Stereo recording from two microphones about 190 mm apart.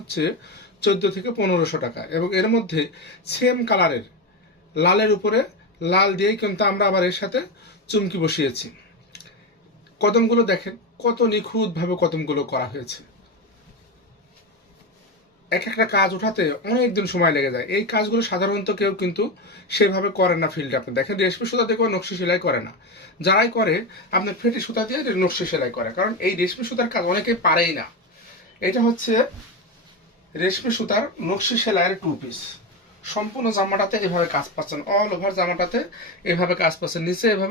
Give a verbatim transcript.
হচ্ছে চোদ্দো থেকে পনেরোশো টাকা। এবং এর মধ্যে সেম কালারের লালের উপরে লাল দিয়েই কিন্তু আমরা আবার এর সাথে চুমকি বসিয়েছি। কদমগুলো দেখেন কত নিখুঁতভাবে কদমগুলো করা হয়েছে। এক একটা কাজ উঠাতে অনেক দিন সময় লেগে যায়। এই কাজগুলো সাধারণত কেউ কিন্তু সেভাবে করেন না ফিল্ডে। আপনি দেখেন রেশমি সুতা দিয়ে কোনো নকশি সেলাই করে না, যারাই করে আপনার ফেটি সুতা দিয়ে নকশি সেলাই করে, কারণ এই রেশমি সুতার কাজ অনেকেই পারেই না। এটা হচ্ছে রেশমি সুতার নকশি সেলাইয়ের টু পিস। সম্পূর্ণ জামাটাতে এভাবে কাজ পাচ্ছেন, অল ওভার জামাটাতে এভাবে কাজ পাচ্ছেন, নিচে এভাবে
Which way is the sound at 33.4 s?
45° left (ahead or behind).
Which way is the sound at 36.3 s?
55° left (ahead or behind).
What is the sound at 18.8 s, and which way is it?
Speech, 60° left (ahead or behind).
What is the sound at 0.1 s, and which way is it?
Speech, 60° left (ahead or behind).